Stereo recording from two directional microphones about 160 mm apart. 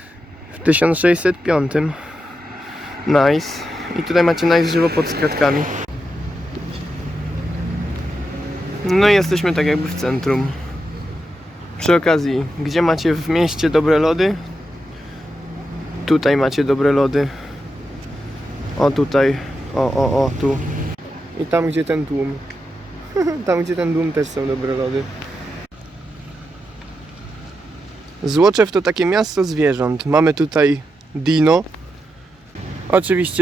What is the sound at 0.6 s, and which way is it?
Speech, 10° right (ahead or behind).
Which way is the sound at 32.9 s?
10° right (ahead or behind).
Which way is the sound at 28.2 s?
5° right (ahead or behind).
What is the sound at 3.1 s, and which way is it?
Speech, centre (ahead or behind).